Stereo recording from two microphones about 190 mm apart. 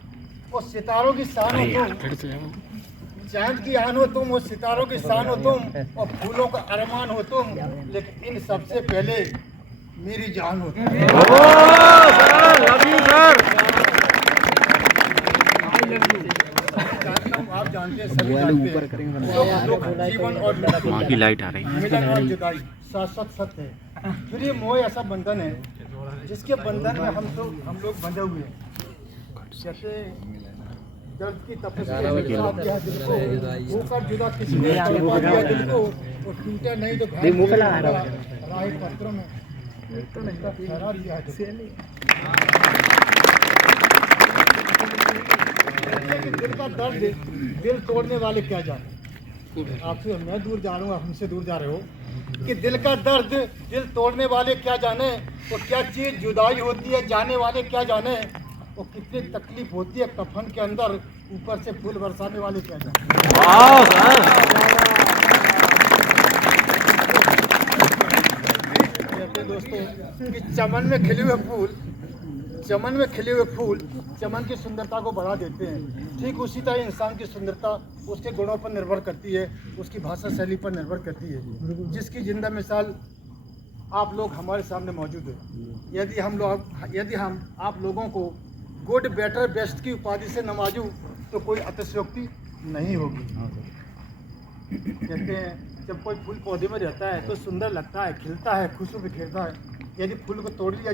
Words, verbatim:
वो सितारों की शान हो तुम, चांद की आन हो तुम, वो सितारों की शान हो तुम, और फूलों का अरमान हो तुम, लेकिन इन सबसे पहले मेरी जान हो तुम। आप जानते हैं, सभी जानते हैं, जीवन और माँ की लाइट आ रही है, मिलन और जुदाई शाश्वत सत्य है। फिर ये मोह ऐसा बंधन है जिसके बंधन में हम तो हम लोग बंधे हुए हैं। जैसे दर्द की तपस्या होकर जुदा किसी ने तड़पा दिया दिल को, वो टूटा नहीं तो राह पत्रों में ठहरा दिया है। दिल का दर्द दिल तोड़ने वाले क्या जाने। आपसे मैं दूर जा रहा हूँ, हमसे दूर जा रहे हो, कि दिल का दर्द दिल तोड़ने वाले क्या जाने, वो क्या चीज़ जुदाई होती है जाने वाले क्या जाने, वो कितनी तकलीफ होती है कफन के अंदर ऊपर से फूल बरसाने वाले क्या जाने। कहते दोस्तों कि चमन में खिले हुए फूल चमन में खिले हुए फूल चमन की सुंदरता को बढ़ा देते हैं। ठीक उसी तरह इंसान की सुंदरता उसके गुणों पर निर्भर करती है, उसकी भाषा शैली पर निर्भर करती है, जिसकी जिंदा मिसाल आप लोग हमारे सामने मौजूद है। यदि हम लोग यदि हम आप लोगों को गुड बेटर बेस्ट की उपाधि से नवाजूं तो कोई अतिशयोक्ति नहीं होगी। कहते हैं जब कोई फूल पौधे में रहता है तो सुंदर लगता है, खिलता है, खुशबू बिखेरता है। यदि फूल को तोड़ लिया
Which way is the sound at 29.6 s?
10° left (ahead or behind).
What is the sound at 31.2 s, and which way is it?
Speech, 15° left (ahead or behind).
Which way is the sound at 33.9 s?
35° left (ahead or behind).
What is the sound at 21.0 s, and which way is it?
Speech, 25° left (ahead or behind).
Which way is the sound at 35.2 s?
65° left (ahead or behind).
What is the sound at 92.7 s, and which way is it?
Speech, 20° left (ahead or behind).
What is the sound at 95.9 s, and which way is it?
Speech, 20° left (ahead or behind).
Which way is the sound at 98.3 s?
10° left (ahead or behind).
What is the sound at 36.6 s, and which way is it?
Speech, 50° left (ahead or behind).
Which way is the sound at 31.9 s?
20° right (ahead or behind).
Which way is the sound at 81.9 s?
5° left (ahead or behind).